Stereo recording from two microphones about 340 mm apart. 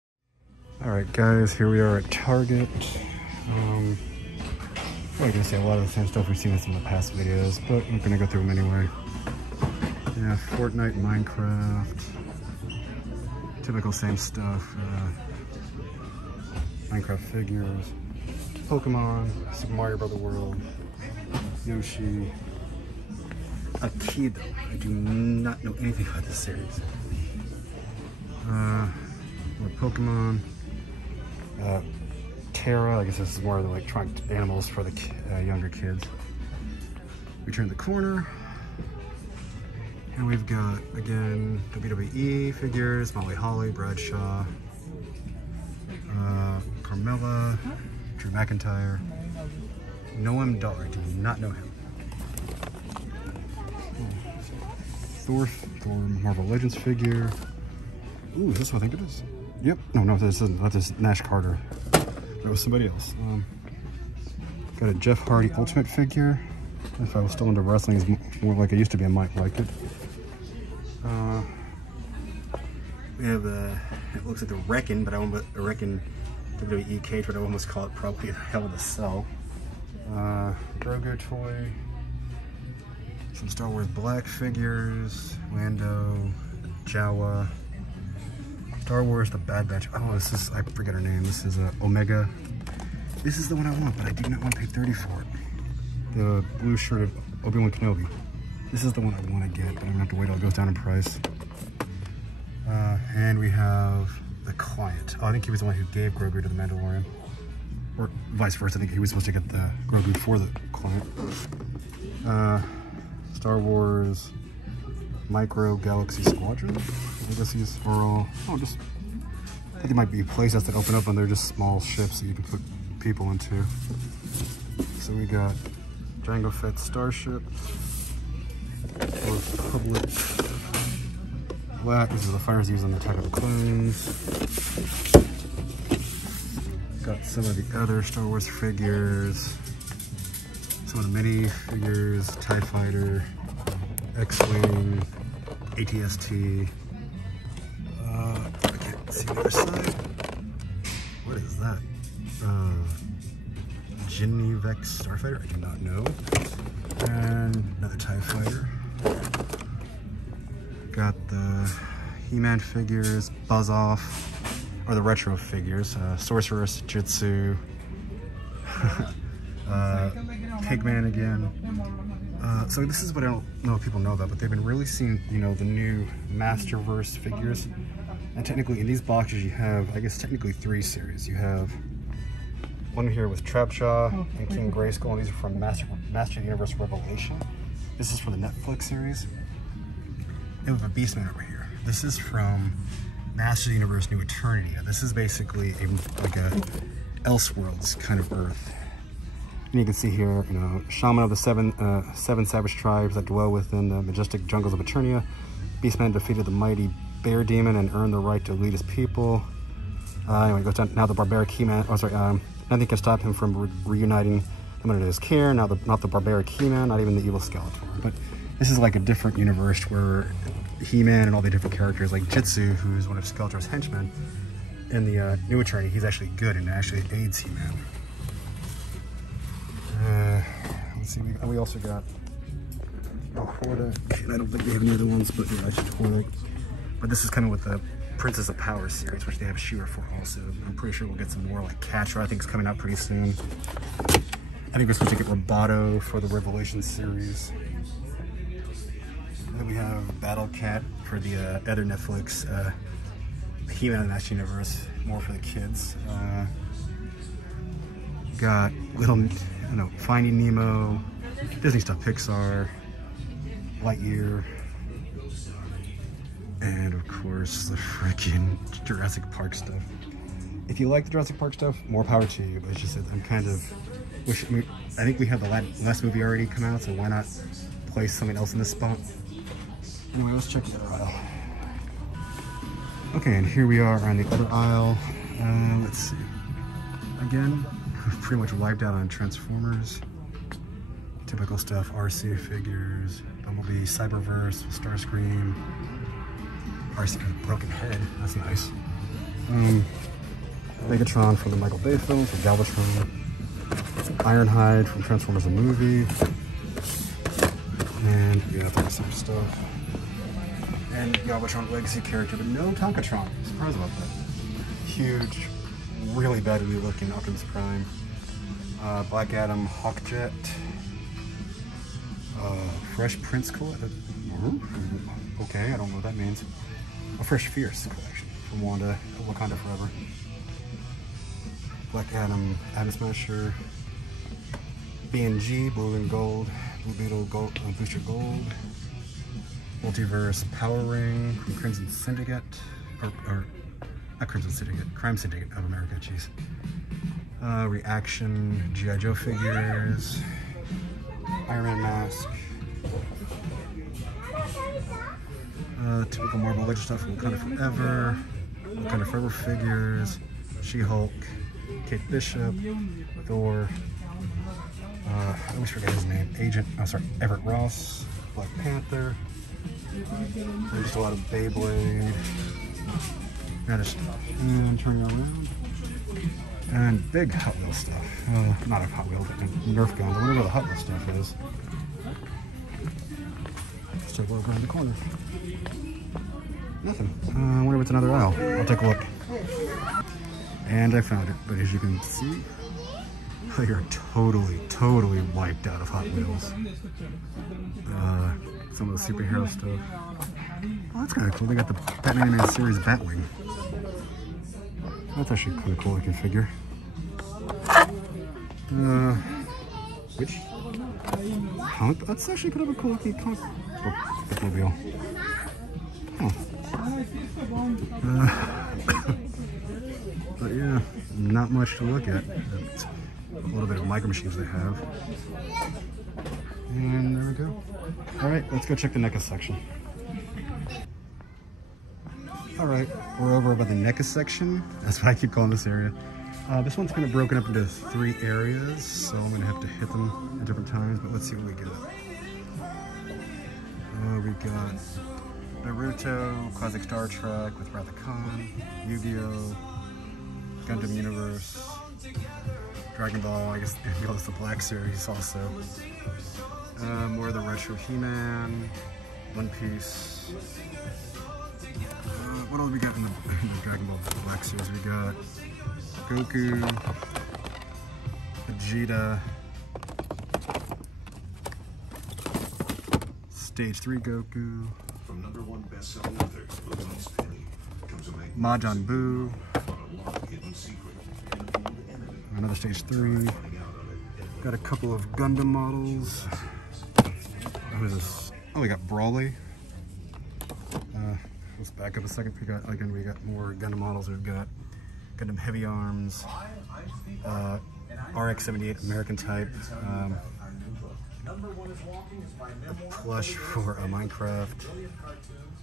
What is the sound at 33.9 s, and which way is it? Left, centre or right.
Speech, left.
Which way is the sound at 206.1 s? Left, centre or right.
Centre.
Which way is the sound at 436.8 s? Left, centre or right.
Centre.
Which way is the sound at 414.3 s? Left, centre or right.
Centre.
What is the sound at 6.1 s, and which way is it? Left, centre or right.
Speech, centre.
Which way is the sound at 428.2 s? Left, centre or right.
Centre.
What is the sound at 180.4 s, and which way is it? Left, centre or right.
Speech, centre.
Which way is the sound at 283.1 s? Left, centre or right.
Centre.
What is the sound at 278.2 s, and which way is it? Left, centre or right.
Speech, centre.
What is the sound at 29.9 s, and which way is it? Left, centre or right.
Speech, centre.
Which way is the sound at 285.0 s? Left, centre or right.
Centre.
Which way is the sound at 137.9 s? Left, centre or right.
Centre.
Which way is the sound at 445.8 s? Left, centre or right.
Centre.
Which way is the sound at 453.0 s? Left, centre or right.
Centre.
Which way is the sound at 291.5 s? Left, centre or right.
Centre.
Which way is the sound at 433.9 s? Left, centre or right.
Centre.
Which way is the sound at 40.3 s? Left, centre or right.
Centre.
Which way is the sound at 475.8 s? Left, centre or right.
Centre.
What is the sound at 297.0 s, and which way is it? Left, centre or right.
Speech, centre.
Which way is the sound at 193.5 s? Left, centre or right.
Centre.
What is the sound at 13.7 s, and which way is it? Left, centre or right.
Speech, centre.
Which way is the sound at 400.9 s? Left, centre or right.
Centre.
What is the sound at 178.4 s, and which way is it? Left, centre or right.
Speech, centre.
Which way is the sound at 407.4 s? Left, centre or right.
Centre.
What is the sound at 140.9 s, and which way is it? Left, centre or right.
Speech, centre.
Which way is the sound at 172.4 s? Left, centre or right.
Centre.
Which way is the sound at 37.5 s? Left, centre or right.
Centre.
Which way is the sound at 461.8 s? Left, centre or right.
Centre.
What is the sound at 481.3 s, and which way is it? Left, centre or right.
Music, centre.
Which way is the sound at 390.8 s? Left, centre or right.
Centre.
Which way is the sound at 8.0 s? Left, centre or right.
Centre.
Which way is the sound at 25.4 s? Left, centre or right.
Centre.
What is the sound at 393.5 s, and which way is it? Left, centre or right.
Speech, centre.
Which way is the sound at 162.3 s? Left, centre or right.
Centre.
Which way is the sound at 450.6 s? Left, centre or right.
Centre.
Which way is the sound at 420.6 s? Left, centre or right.
Centre.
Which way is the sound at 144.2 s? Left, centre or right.
Centre.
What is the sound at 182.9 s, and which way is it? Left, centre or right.
Speech, centre.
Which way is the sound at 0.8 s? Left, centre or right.
Centre.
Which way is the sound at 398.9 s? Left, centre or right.
Centre.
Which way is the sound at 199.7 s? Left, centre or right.
Centre.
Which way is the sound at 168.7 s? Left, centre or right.
Centre.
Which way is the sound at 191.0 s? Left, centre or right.
Centre.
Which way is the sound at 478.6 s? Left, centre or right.
Centre.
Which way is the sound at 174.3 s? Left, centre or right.
Centre.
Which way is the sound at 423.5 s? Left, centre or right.
Centre.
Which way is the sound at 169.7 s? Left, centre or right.
Centre.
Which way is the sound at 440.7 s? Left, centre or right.
Centre.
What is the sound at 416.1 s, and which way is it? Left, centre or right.
Music, centre.